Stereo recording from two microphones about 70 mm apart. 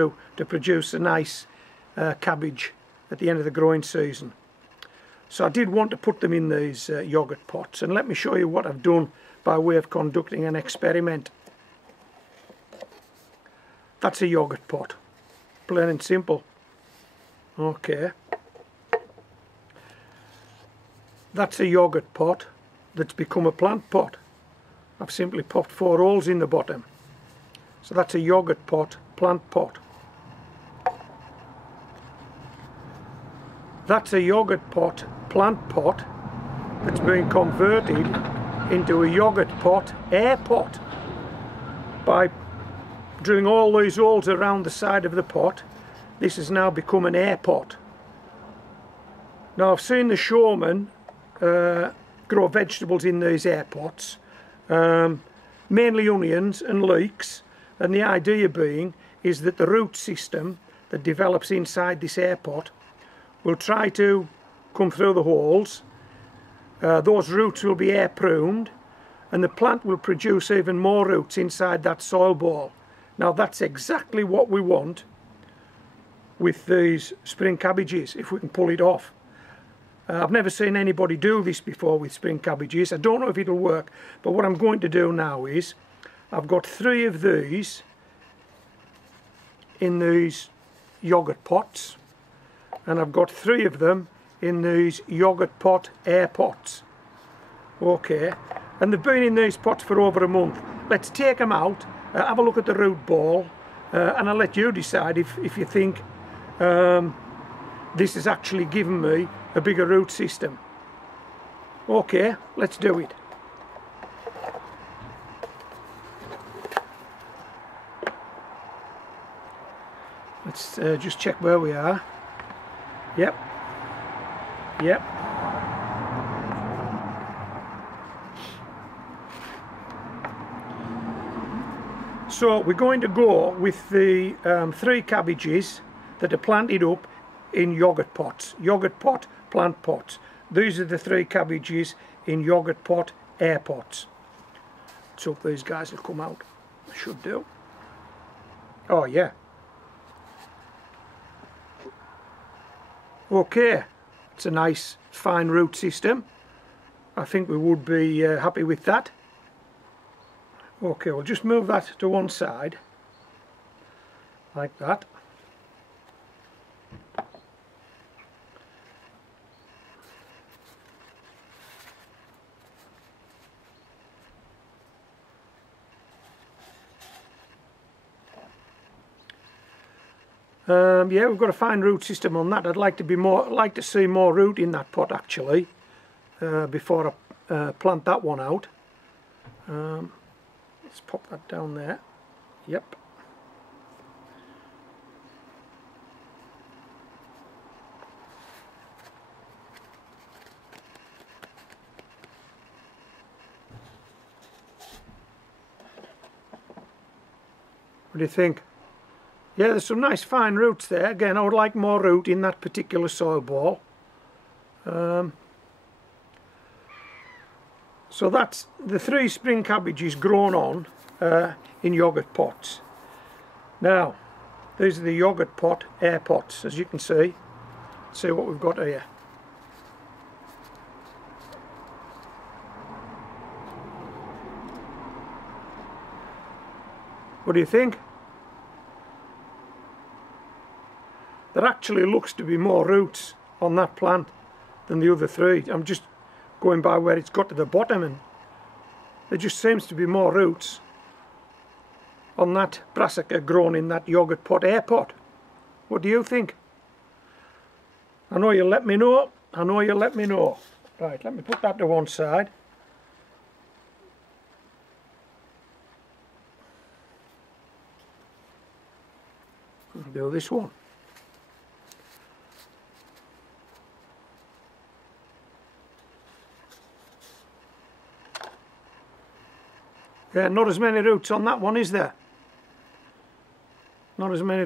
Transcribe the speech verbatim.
to produce a nice uh, cabbage at the end of the growing season. So I did want to put them in these uh, yoghurt pots, and let me show you what I've done by way of conducting an experiment. That's a yoghurt pot, plain and simple. Okay, that's a yoghurt pot that's become a plant pot. I've simply popped four holes in the bottom. So that's a yoghurt pot, plant pot. That's a yoghurt pot, plant pot that's been converted into a yoghurt pot, air pot, by drilling all these holes around the side of the pot. This has now become an air pot. Now I've seen the showman uh, grow vegetables in these air pots, um, mainly onions and leeks, and the idea being is that the root system that develops inside this air pot will try to come through the holes. Uh, those roots will be air pruned, and the plant will produce even more roots inside that soil ball. Now that's exactly what we want with these spring cabbages, if we can pull it off. Uh, I've never seen anybody do this before with spring cabbages. I don't know if it'll work, but what I'm going to do now is I've got three of these in these yoghurt pots, and I've got three of them in these yoghurt pot air pots. Okay, and they've been in these pots for over a month. Let's take them out, uh, have a look at the root ball, uh, and I'll let you decide if, if you think um, this has actually given me a bigger root system. Okay, let's do it. Let's uh, just check where we are. Yep. Yep. So we're going to go with the um, three cabbages that are planted up in yoghurt pots. Yoghurt pot, plant pots. These are the three cabbages in yoghurt pot, air pots. Let's hope these guys will come out. They should do. Oh yeah. Okay, it's a nice fine root system. I think we would be uh, happy with that. Okay, we'll just move that to one side, like that. Um, yeah, we've got a fine root system on that. I'd like to be more, like to see more root in that pot actually, uh, before I uh, plant that one out. Um, let's pop that down there. Yep. What do you think? Yeah, there's some nice fine roots there. Again, I would like more root in that particular soil ball. Um, so that's the three spring cabbages grown on uh, in yoghurt pots. Now, these are the yoghurt pot air pots, as you can see. Let's see what we've got here. What do you think? There actually looks to be more roots on that plant than the other three. I'm just going by where it's got to the bottom, and there just seems to be more roots on that brassica grown in that yoghurt pot air pot. What do you think? I know you'll let me know. I know you'll let me know. Right, let me put that to one side. I'll do this one. Yeah, not as many roots on that one, is there? Not as many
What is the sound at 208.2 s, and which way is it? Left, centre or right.
Speech, centre.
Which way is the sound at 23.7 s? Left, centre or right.
Centre.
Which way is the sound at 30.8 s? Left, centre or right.
Centre.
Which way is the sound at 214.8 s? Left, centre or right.
Centre.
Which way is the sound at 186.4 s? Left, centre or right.
Centre.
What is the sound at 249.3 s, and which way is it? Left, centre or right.
Speech, centre.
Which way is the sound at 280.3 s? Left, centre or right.
Centre.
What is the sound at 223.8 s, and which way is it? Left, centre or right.
Speech, centre.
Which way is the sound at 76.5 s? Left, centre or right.
Centre.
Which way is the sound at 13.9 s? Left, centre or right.
Centre.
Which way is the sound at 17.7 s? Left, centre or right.
Centre.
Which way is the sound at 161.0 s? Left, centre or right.
Centre.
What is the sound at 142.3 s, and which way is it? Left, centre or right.
Speech, centre.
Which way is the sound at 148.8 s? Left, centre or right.
Centre.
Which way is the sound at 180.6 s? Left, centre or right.
Centre.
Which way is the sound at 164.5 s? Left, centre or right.
Centre.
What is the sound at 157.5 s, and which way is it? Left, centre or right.
Speech, right.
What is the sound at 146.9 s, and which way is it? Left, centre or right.
Speech, right.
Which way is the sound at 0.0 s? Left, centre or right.
Centre.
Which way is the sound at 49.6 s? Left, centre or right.
Centre.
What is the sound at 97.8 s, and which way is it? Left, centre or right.
Speech, centre.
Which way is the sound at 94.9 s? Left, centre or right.
Centre.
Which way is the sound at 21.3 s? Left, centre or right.
Centre.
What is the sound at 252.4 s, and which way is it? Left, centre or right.
Speech, centre.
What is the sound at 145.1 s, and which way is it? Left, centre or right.
Speech, centre.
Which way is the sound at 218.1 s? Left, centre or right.
Centre.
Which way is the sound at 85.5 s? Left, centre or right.
Centre.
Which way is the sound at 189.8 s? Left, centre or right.
Centre.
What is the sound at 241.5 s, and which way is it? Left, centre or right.
Speech, centre.